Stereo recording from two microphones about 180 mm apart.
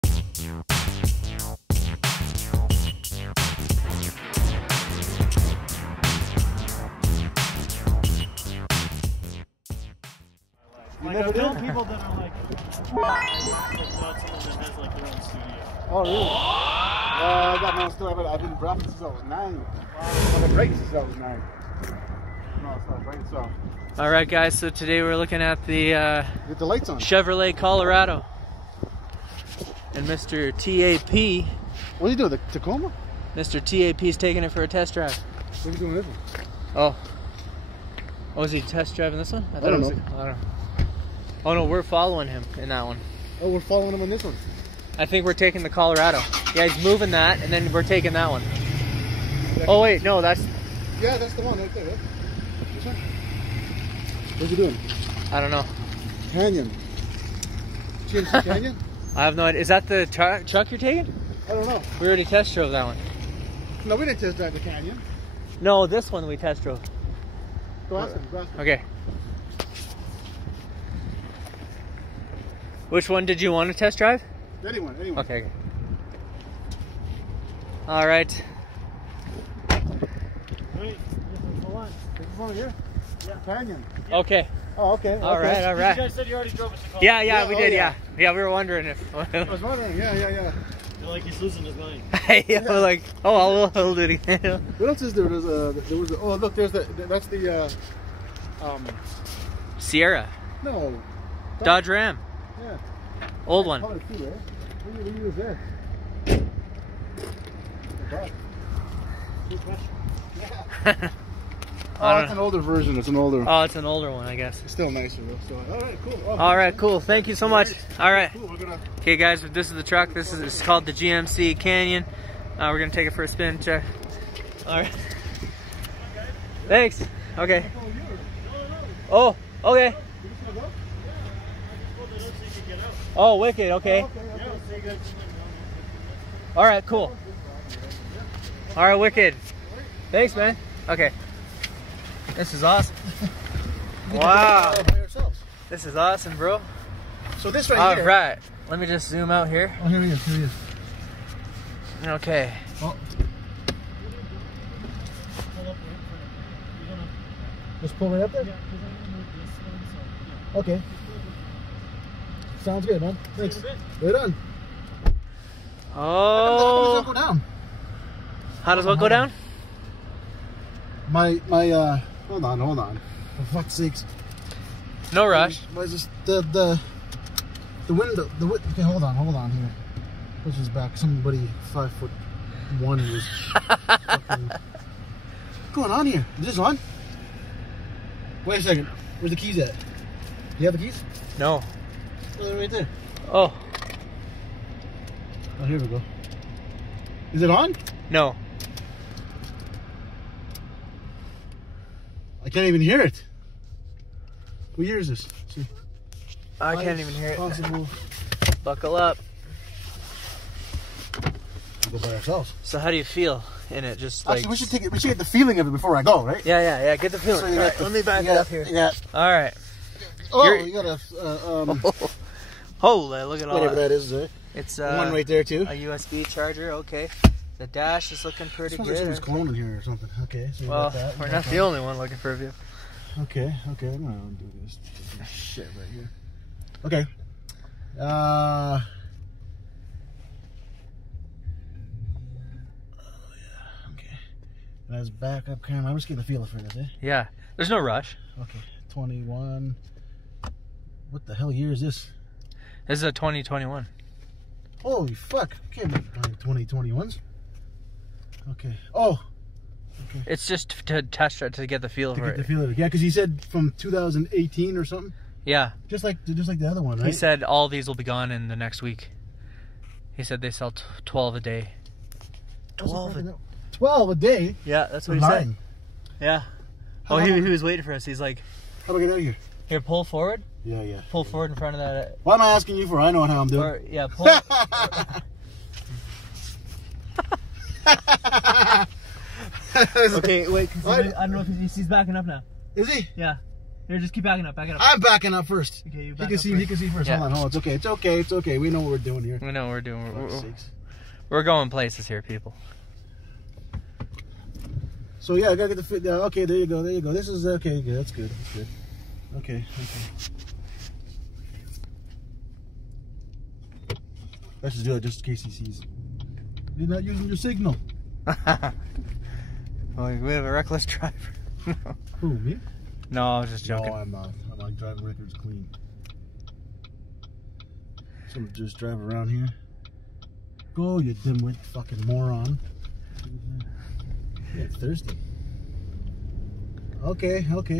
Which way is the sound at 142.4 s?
60° left (ahead or behind).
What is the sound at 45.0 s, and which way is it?
Speech, 25° right (ahead or behind).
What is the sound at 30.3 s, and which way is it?
Speech, 15° right (ahead or behind).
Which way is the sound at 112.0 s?
Centre (ahead or behind).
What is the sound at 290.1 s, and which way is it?
Speech, 25° right (ahead or behind).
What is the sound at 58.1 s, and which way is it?
Speech, 5° right (ahead or behind).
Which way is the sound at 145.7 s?
10° left (ahead or behind).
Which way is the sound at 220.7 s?
20° right (ahead or behind).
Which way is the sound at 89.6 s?
30° left (ahead or behind).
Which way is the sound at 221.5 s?
Centre (ahead or behind).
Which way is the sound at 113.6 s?
15° left (ahead or behind).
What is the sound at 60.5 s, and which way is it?
Speech, 35° right (ahead or behind).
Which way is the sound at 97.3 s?
65° left (ahead or behind).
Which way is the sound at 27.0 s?
5° right (ahead or behind).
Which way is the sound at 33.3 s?
40° right (ahead or behind).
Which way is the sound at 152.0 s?
5° right (ahead or behind).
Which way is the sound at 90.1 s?
50° left (ahead or behind).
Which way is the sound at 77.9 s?
5° right (ahead or behind).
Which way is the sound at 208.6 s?
Centre (ahead or behind).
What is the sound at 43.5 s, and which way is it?
Speech, 50° left (ahead or behind).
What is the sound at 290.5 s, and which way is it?
Speech, 45° right (ahead or behind).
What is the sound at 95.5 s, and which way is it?
Speech, 20° left (ahead or behind).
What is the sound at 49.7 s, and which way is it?
Speech, 10° right (ahead or behind).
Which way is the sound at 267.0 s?
15° right (ahead or behind).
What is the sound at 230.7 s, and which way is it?
Speech, 15° left (ahead or behind).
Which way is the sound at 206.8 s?
Centre (ahead or behind).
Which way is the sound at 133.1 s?
25° right (ahead or behind).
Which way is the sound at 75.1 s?
20° right (ahead or behind).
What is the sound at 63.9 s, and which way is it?
Speech, 65° right (ahead or behind).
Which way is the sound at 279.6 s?
25° left (ahead or behind).